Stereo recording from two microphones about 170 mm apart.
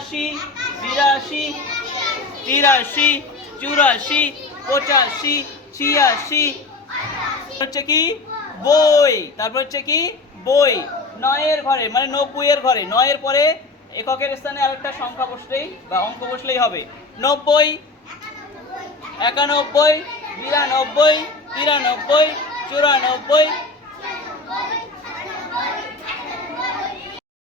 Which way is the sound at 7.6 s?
20° left (ahead or behind).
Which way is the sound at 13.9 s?
20° left (ahead or behind).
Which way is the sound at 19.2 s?
25° left (ahead or behind).